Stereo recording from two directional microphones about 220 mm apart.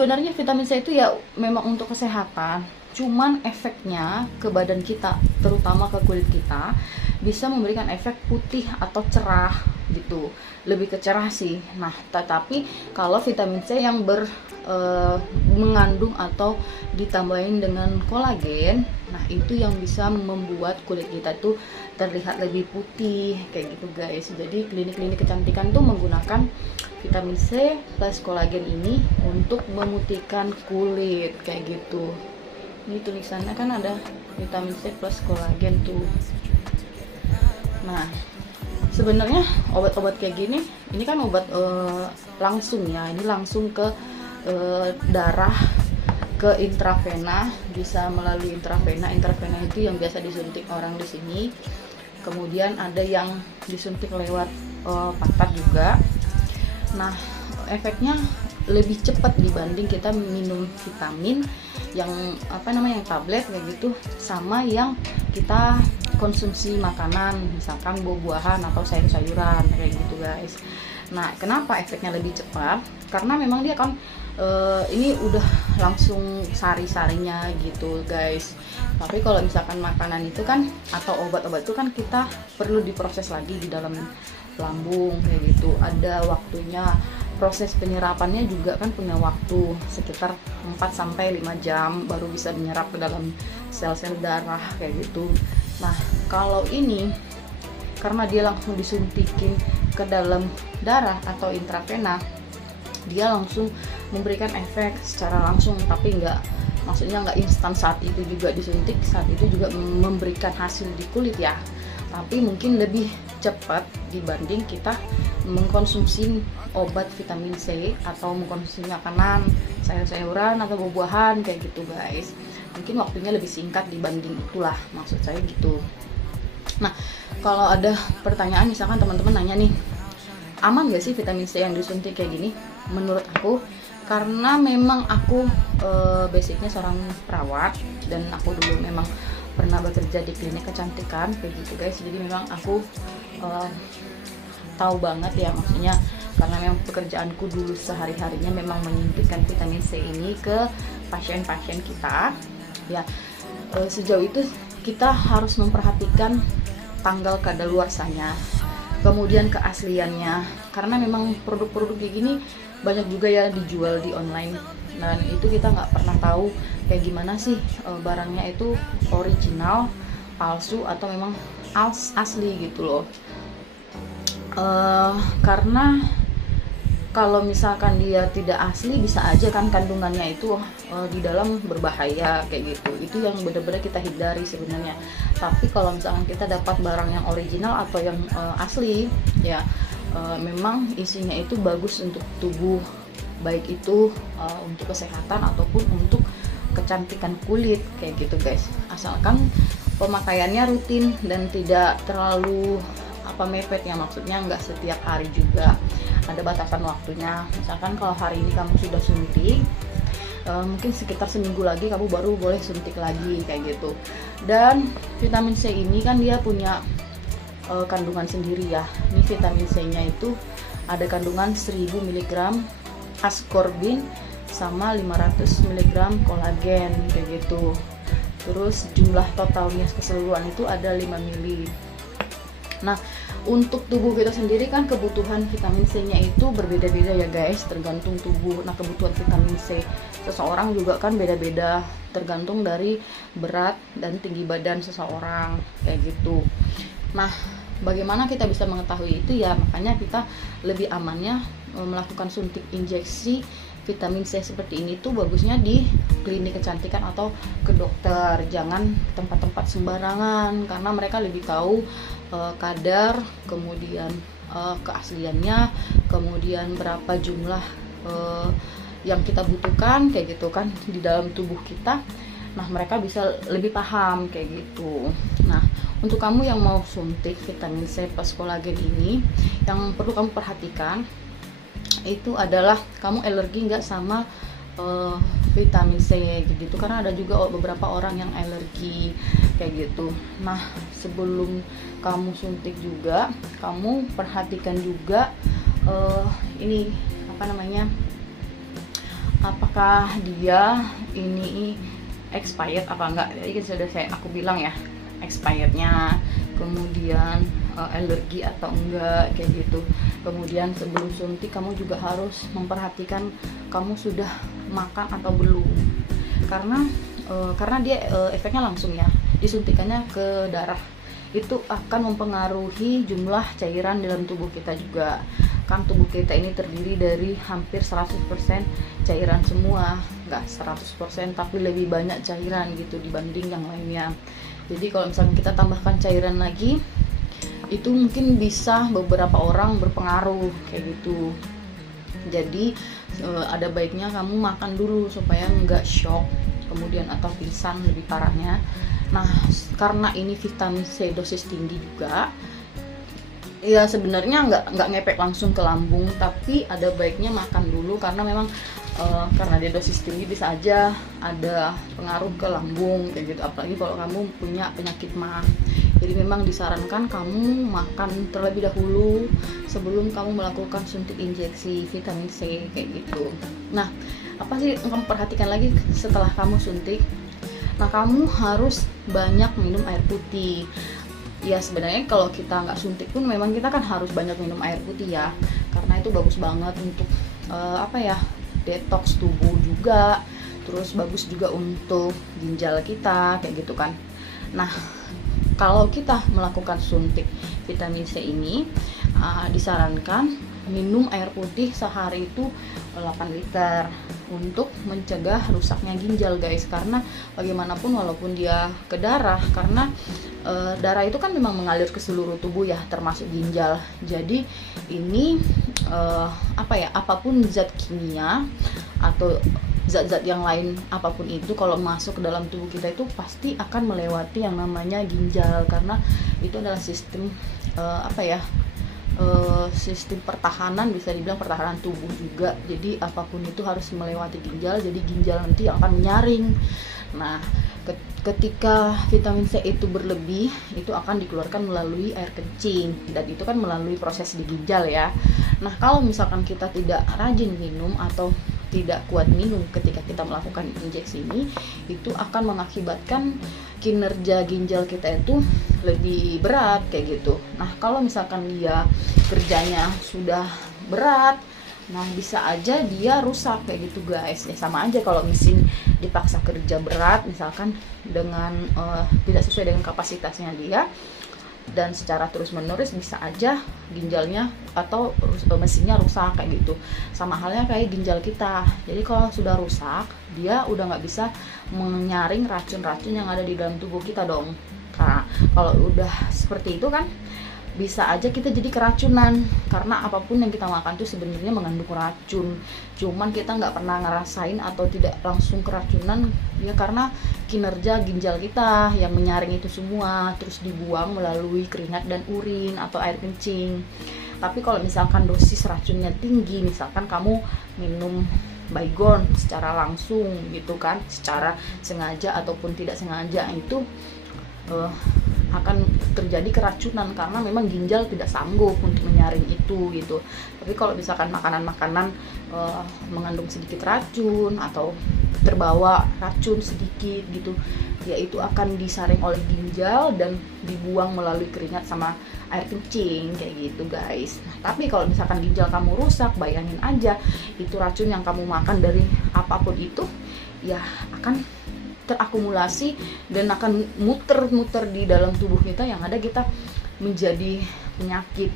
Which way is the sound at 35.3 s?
Centre (ahead or behind).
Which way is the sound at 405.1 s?
15° left (ahead or behind).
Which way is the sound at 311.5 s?
10° left (ahead or behind).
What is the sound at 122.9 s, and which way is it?
A woman's voice, 15° left (ahead or behind).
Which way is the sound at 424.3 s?
10° left (ahead or behind).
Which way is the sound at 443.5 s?
15° left (ahead or behind).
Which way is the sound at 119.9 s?
15° left (ahead or behind).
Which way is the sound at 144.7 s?
10° left (ahead or behind).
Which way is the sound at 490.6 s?
15° left (ahead or behind).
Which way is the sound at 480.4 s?
10° left (ahead or behind).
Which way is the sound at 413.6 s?
15° left (ahead or behind).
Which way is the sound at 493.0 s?
15° left (ahead or behind).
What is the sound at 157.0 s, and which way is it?
A woman's voice, 15° left (ahead or behind).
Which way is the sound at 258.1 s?
15° left (ahead or behind).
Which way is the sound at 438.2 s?
15° left (ahead or behind).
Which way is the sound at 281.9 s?
15° left (ahead or behind).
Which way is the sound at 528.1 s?
15° left (ahead or behind).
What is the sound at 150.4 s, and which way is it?
A woman's voice, 10° left (ahead or behind).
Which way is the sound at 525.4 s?
15° left (ahead or behind).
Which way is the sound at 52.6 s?
15° left (ahead or behind).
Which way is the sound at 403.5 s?
15° left (ahead or behind).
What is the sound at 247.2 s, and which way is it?
Speech, 15° left (ahead or behind).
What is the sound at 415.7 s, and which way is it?
Speech, 15° left (ahead or behind).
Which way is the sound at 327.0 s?
10° left (ahead or behind).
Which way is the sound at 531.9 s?
15° left (ahead or behind).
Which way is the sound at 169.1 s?
15° left (ahead or behind).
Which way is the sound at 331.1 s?
10° left (ahead or behind).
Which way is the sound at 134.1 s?
15° left (ahead or behind).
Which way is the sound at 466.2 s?
10° left (ahead or behind).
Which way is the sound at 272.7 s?
5° left (ahead or behind).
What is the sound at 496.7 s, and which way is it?
A woman's voice, 15° left (ahead or behind).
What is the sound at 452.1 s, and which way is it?
Speech, 15° left (ahead or behind).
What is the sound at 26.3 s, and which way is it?
Speech, 10° left (ahead or behind).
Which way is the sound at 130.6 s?
15° left (ahead or behind).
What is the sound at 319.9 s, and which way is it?
Speech, 10° left (ahead or behind).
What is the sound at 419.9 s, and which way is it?
Speech, 15° left (ahead or behind).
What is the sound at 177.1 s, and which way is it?
A woman's voice, 15° left (ahead or behind).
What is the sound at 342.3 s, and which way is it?
Speech, 15° left (ahead or behind).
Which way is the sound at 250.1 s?
15° left (ahead or behind).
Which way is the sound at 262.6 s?
15° left (ahead or behind).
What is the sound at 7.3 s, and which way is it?
A woman's voice, 10° left (ahead or behind).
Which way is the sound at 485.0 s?
15° left (ahead or behind).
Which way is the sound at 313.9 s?
15° left (ahead or behind).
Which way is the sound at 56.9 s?
15° left (ahead or behind).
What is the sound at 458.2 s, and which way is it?
A woman's voice, 15° left (ahead or behind).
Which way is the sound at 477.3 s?
15° left (ahead or behind).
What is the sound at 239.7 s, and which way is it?
Speech, 15° left (ahead or behind).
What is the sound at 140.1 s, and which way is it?
A woman's voice, 10° left (ahead or behind).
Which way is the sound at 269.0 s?
15° left (ahead or behind).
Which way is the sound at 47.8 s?
15° left (ahead or behind).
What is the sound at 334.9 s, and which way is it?
Speech, 15° left (ahead or behind).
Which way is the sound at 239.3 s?
10° left (ahead or behind).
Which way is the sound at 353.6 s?
15° left (ahead or behind).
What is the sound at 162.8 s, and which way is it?
A woman's voice, 10° left (ahead or behind).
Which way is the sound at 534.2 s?
15° left (ahead or behind).